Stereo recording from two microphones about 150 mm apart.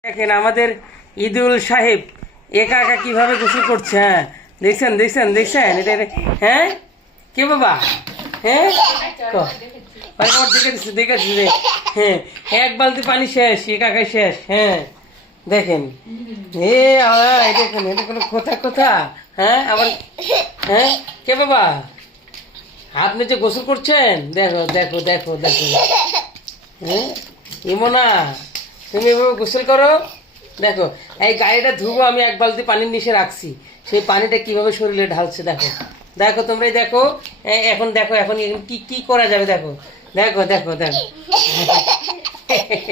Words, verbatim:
দেখেন আমাদের ঈদুল সাহেব একা একা কিভাবে গোসল করছে। হ্যাঁ দেখছেন দেখছেন দেখছেন এটা হ্যাঁ কে বাবা হ্যাঁ দেখে দিচ্ছে দেখে দিচ্ছে হ্যাঁ এক বালতি পানি শেষ একা একা শেষ। হ্যাঁ দেখেন এ দেখেন এটা কোনো কথা কথা হ্যাঁ আবার হ্যাঁ কে বাবা আপনি যে গোসল করছেন দেখো দেখো দেখো দেখো হ্যাঁ ইমনা তুমি এভাবে গোসল করো। দেখো এই গাড়িটা ধুবো আমি এক বালতি পানির নিচে রাখছি সেই পানিটা কিভাবে শরীরে ঢালছে দেখো দেখো তোমরাই দেখো এখন দেখো এখন কি কি করা যাবে দেখো দেখো দেখো দেখো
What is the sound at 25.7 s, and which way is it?
Laughter, 10° right (ahead or behind).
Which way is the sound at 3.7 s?
20° left (ahead or behind).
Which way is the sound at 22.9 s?
35° left (ahead or behind).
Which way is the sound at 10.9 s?
30° left (ahead or behind).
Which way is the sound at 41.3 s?
25° right (ahead or behind).